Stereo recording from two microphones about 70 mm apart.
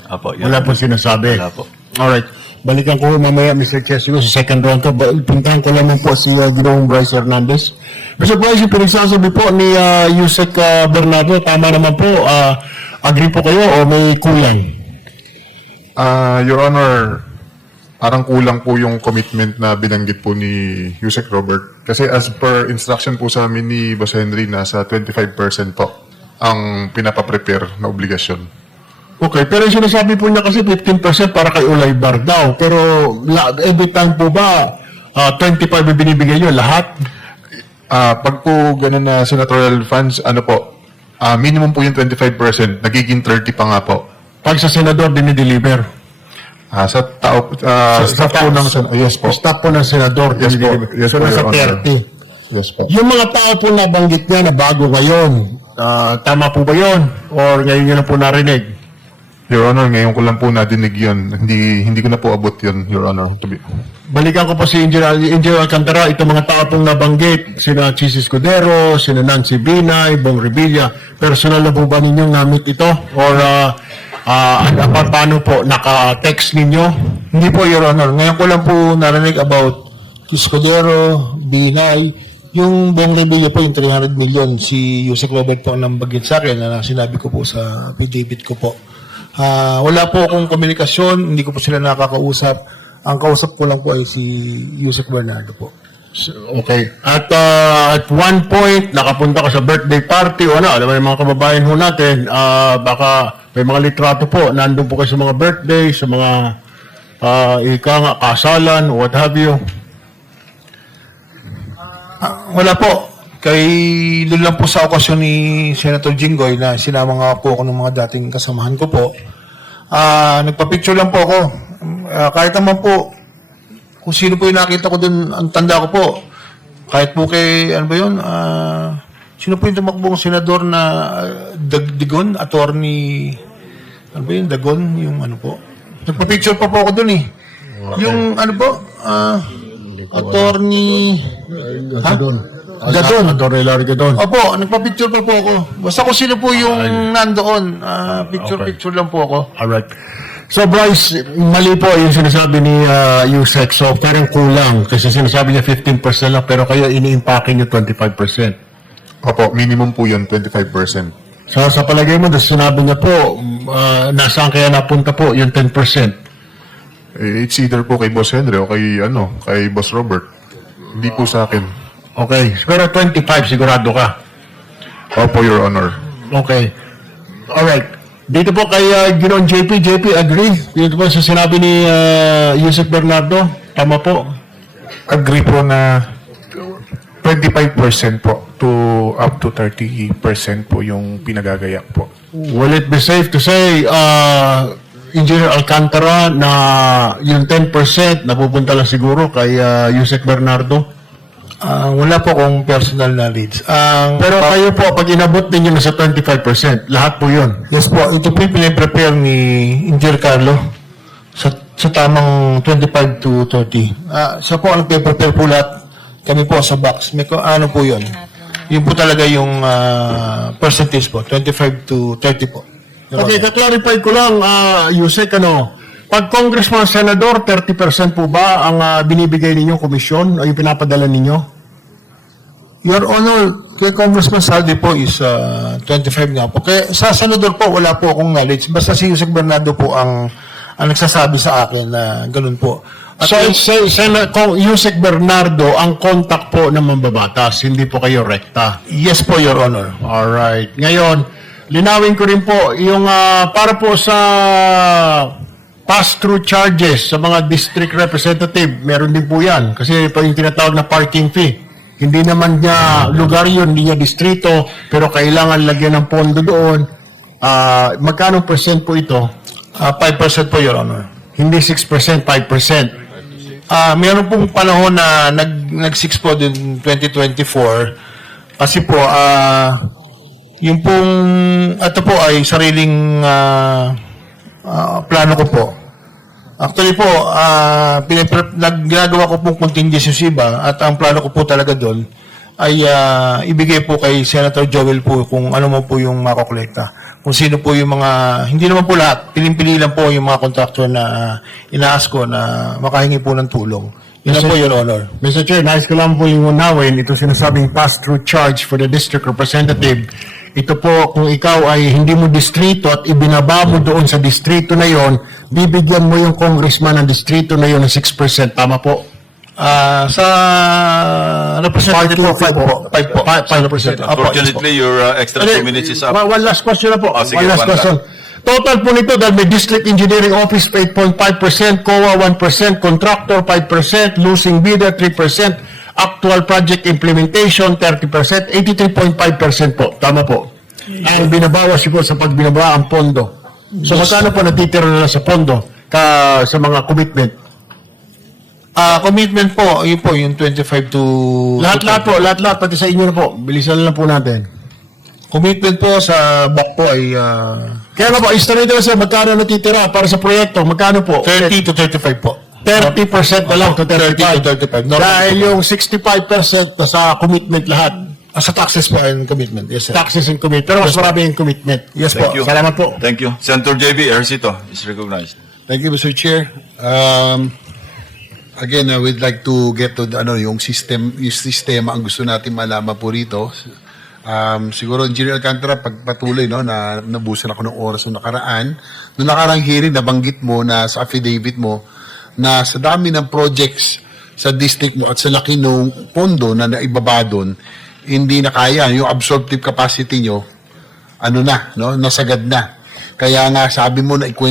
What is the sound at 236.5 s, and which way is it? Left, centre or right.
A man's voice, centre.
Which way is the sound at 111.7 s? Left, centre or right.
Right.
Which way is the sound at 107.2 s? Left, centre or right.
Centre.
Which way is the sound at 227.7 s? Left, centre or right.
Centre.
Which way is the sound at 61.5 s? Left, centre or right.
Left.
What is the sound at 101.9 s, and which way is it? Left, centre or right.
Speech, centre.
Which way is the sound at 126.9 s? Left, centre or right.
Centre.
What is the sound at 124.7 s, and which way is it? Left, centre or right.
A man's voice, left.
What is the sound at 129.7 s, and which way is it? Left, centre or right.
Mantra, right.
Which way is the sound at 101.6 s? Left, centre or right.
Centre.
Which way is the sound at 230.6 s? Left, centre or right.
Left.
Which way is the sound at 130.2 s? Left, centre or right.
Right.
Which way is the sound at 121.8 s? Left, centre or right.
Left.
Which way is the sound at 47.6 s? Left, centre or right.
Centre.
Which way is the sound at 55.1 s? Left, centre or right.
Left.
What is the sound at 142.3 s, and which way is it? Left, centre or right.
A man's voice, right.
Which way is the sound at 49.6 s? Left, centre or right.
Centre.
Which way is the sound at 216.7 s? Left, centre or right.
Right.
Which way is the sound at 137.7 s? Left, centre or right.
Right.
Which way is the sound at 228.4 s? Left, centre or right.
Left.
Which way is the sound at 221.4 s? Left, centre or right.
Centre.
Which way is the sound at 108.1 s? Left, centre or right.
Centre.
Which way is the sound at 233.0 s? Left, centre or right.
Left.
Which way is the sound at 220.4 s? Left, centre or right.
Centre.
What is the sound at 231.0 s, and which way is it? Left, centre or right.
A man's voice, left.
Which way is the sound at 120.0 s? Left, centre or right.
Right.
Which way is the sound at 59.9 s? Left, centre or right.
Right.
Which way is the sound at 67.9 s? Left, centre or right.
Centre.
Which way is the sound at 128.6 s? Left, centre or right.
Centre.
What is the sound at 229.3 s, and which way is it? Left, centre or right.
Mantra, centre.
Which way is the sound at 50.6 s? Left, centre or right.
Right.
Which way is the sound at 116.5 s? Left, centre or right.
Right.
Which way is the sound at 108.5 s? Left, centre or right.
Left.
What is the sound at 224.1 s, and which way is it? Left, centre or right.
A man's voice, left.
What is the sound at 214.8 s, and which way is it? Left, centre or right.
A man's voice, right.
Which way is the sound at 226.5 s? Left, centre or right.
Centre.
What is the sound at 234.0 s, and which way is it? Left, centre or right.
A man's voice, left.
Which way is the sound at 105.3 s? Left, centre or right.
Right.